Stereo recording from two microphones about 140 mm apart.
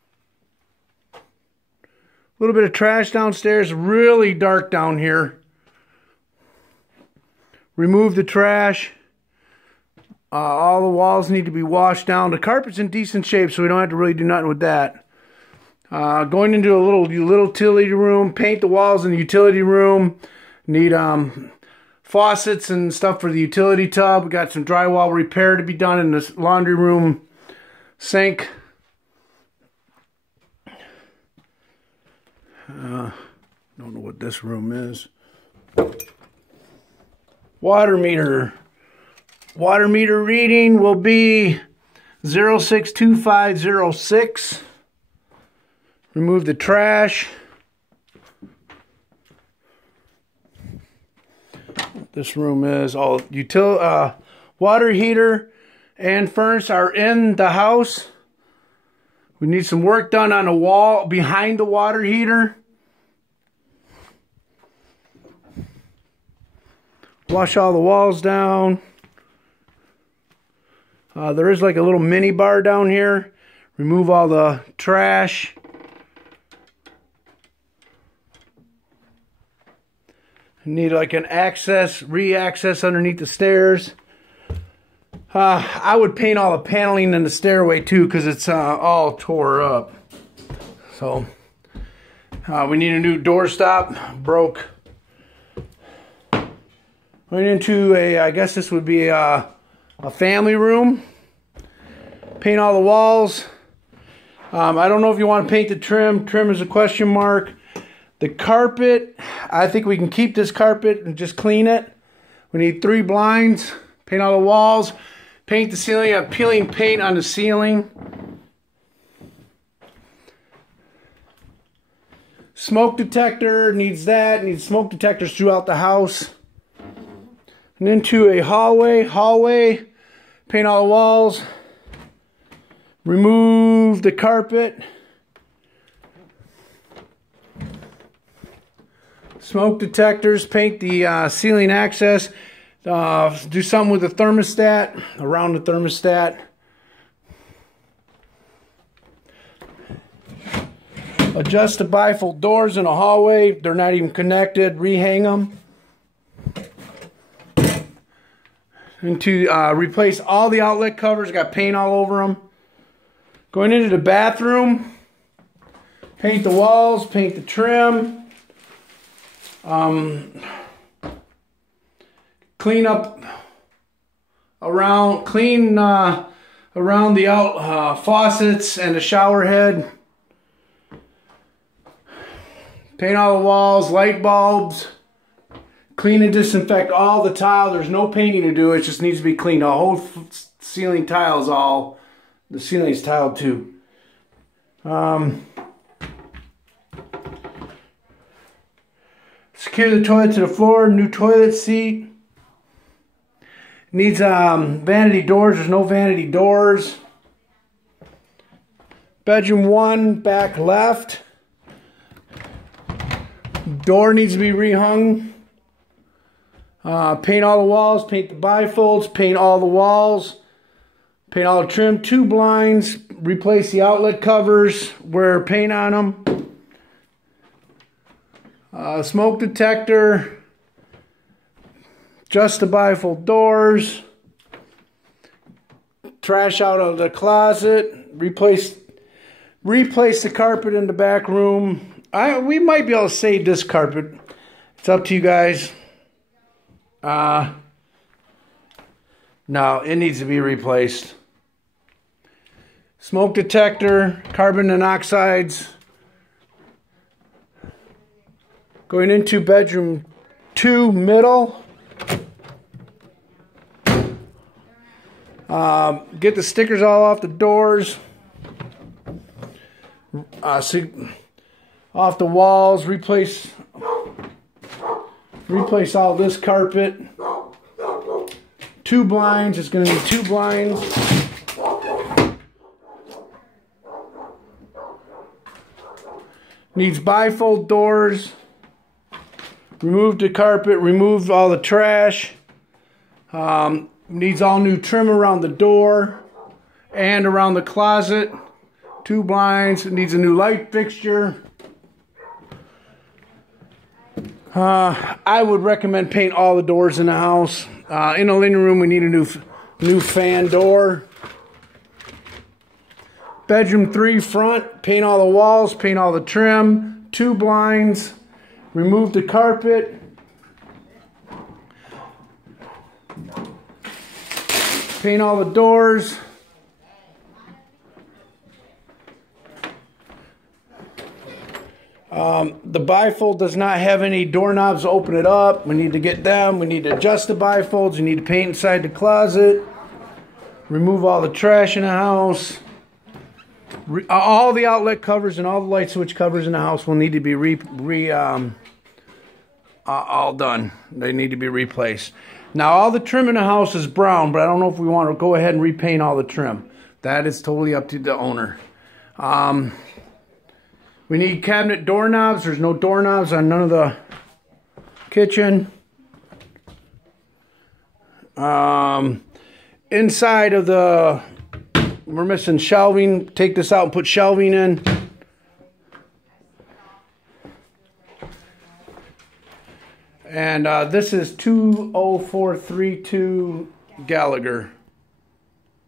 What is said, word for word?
A little bit of trash downstairs. Really dark down here. Remove the trash. Uh, all the walls need to be washed down. The carpet's in decent shape, so we don't have to really do nothing with that. Uh, going into a little little utility room. Paint the walls in the utility room. Need um, faucets and stuff for the utility tub. We got some drywall repair to be done in this laundry room sink. Uh, don't know what this room is. Water meter. Water meter reading will be zero six two five zero six. Remove the trash. This room is all util uh, water heater and furnace are in the house. We need some work done on the wall behind the water heater. Wash all the walls down. Uh, there is like a little mini bar down here. Remove all the trash. You need like an access, re-access underneath the stairs. Uh, I would paint all the paneling in the stairway too because it's uh, all tore up. So uh, we need a new doorstop. Broke. Went into a, I guess this would be a, a family room. Paint all the walls. Um, I don't know if you want to paint the trim. Trim is a question mark. The carpet, I think we can keep this carpet and just clean it. We need three blinds. Paint all the walls. Paint the ceiling. I have peeling paint on the ceiling. Smoke detector needs that. Needs smoke detectors throughout the house. And into a hallway. Hallway. Paint all the walls. Remove the carpet. Smoke detectors. Paint the uh, ceiling access. Uh, do something with the thermostat. Around the thermostat. Adjust the bifold doors in a hallway. They're not even connected. Rehang them. And to uh, replace all the outlet covers. Got paint all over them. Going into the bathroom. Paint the walls. Paint the trim. Um, clean up around. Clean uh, around the out uh, faucets and the shower head. Paint all the walls. Light bulbs. Clean and disinfect all the tile. There's no painting to do. It just needs to be cleaned. The whole ceiling tile is all. The ceiling is tiled too. Um, secure the toilet to the floor. New toilet seat. Needs um, vanity doors. There's no vanity doors. Bedroom one, back left. Door needs to be rehung. Uh, paint all the walls, paint the bifolds, paint all the walls, paint all the trim, two blinds, replace the outlet covers, wear paint on them. Uh, smoke detector, adjust the bifold doors, trash out of the closet, replace replace the carpet in the back room. I we might be able to save this carpet. It's up to you guys. Uh, no, it needs to be replaced. Smoke detector, carbon monoxides. Going into bedroom two, middle. Uh, get the stickers all off the doors. Uh, see, off the walls. Replace, replace all this carpet. Two blinds. It's going to need two blinds. Needs bifold doors. Remove the carpet, remove all the trash. Um, needs all new trim around the door and around the closet. Two blinds. It needs a new light fixture. Uh, I would recommend paint all the doors in the house. Uh, in the living room, we need a new, new fan door. Bedroom three, front. Paint all the walls, paint all the trim. Two blinds. Remove the carpet. Paint all the doors. Um, the bifold does not have any doorknobs to open it up. We need to get them. We need to adjust the bifolds. We need to paint inside the closet. Remove all the trash in the house. Re all the outlet covers and all the light switch covers in the house will need to be re, re um, uh, all done. They need to be replaced. Now all the trim in the house is brown, but I don't know if we want to go ahead and repaint all the trim. That is totally up to the owner. Um, we need cabinet doorknobs. There's no doorknobs on none of the kitchen. Um, inside of the We're missing shelving. Take this out and put shelving in. And uh, this is two oh four three two Gallagher.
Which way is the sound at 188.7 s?
20° left (ahead or behind).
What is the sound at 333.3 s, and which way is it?
Speech, 15° left (ahead or behind).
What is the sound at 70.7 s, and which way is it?
A man's voice, 10° right (ahead or behind).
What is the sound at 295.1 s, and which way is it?
Speech, 35° left (ahead or behind).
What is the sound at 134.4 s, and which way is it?
Speech, 35° left (ahead or behind).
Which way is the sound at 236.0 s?
35° left (ahead or behind).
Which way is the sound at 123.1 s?
45° left (ahead or behind).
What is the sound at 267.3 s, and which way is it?
Speech, 30° left (ahead or behind).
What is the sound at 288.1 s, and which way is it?
Speech, 30° left (ahead or behind).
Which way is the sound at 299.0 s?
10° left (ahead or behind).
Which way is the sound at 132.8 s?
30° left (ahead or behind).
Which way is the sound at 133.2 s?
10° left (ahead or behind).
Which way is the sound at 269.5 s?
55° left (ahead or behind).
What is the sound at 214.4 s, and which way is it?
Speech, 65° left (ahead or behind).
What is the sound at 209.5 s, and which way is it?
Speech, 25° left (ahead or behind).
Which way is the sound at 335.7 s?
20° left (ahead or behind).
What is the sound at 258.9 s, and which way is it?
Speech, 25° left (ahead or behind).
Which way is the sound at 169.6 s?
5° right (ahead or behind).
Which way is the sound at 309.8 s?
35° left (ahead or behind).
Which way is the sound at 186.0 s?
35° left (ahead or behind).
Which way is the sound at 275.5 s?
35° left (ahead or behind).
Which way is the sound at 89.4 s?
10° right (ahead or behind).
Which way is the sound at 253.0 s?
20° left (ahead or behind).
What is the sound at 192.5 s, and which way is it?
Speech, 35° left (ahead or behind).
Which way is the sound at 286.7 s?
30° left (ahead or behind).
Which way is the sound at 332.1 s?
50° left (ahead or behind).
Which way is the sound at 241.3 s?
Centre (ahead or behind).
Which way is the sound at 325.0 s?
25° left (ahead or behind).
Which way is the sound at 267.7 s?
50° left (ahead or behind).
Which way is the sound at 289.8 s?
15° left (ahead or behind).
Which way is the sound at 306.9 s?
30° left (ahead or behind).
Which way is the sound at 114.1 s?
10° left (ahead or behind).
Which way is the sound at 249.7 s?
Centre (ahead or behind).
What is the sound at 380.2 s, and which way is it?
Speech, centre (ahead or behind).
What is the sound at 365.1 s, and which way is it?
Speech, 20° left (ahead or behind).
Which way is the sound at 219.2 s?
30° left (ahead or behind).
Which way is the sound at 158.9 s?
15° left (ahead or behind).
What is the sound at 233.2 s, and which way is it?
Speech, 10° left (ahead or behind).